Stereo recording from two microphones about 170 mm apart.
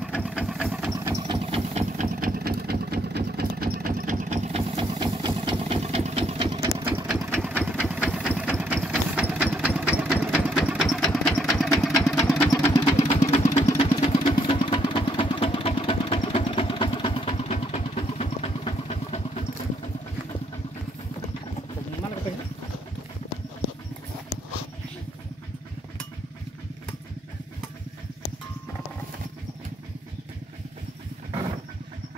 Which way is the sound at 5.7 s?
35° right (ahead or behind).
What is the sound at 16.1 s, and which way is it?
Engine, 30° left (ahead or behind).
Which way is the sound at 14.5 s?
30° left (ahead or behind).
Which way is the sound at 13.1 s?
40° left (ahead or behind).